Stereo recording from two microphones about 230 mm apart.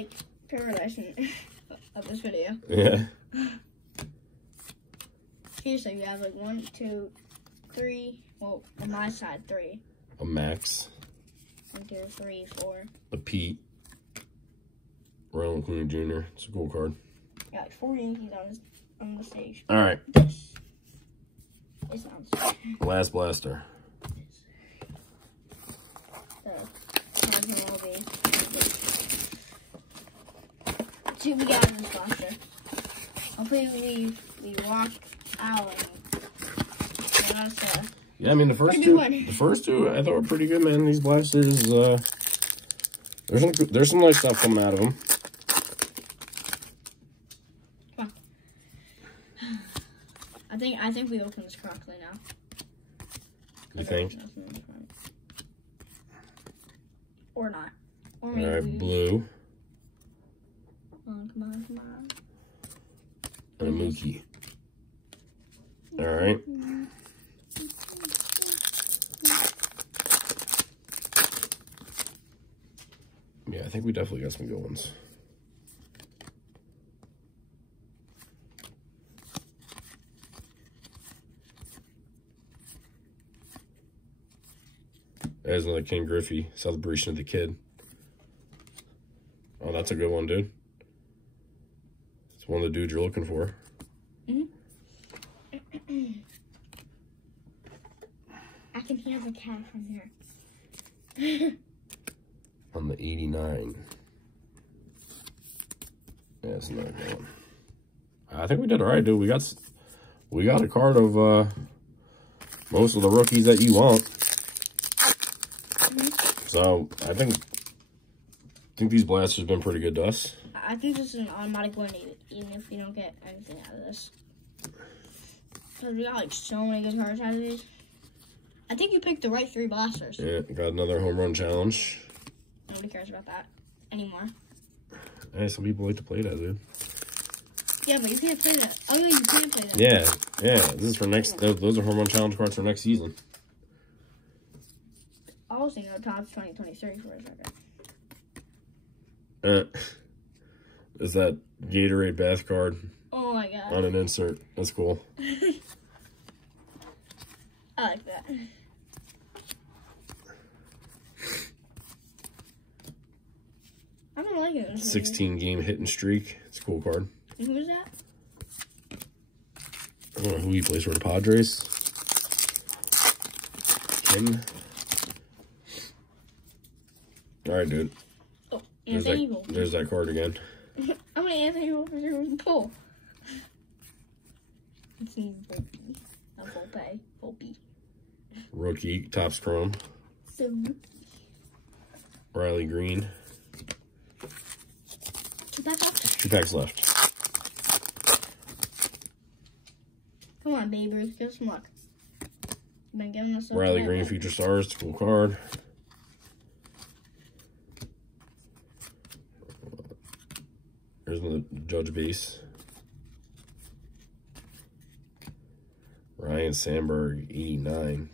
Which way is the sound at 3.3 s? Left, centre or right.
Left.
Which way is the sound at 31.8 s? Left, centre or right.
Centre.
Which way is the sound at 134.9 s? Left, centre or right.
Centre.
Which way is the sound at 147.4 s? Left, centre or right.
Centre.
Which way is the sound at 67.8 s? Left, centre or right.
Centre.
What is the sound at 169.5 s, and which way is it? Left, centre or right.
Tearing, centre.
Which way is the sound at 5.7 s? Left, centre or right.
Left.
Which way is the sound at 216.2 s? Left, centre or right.
Centre.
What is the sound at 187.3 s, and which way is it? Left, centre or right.
Speech, left.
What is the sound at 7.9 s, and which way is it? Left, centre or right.
Speech, left.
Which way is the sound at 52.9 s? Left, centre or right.
Centre.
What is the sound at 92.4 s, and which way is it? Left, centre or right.
Speech, centre.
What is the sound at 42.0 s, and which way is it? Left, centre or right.
Crumpling, centre.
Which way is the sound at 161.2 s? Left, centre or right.
Centre.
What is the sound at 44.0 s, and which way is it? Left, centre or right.
Crumpling, centre.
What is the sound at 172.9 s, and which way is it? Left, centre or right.
Tearing, centre.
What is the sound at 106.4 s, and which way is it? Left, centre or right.
Speech, right.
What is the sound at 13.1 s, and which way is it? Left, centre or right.
Speech, centre.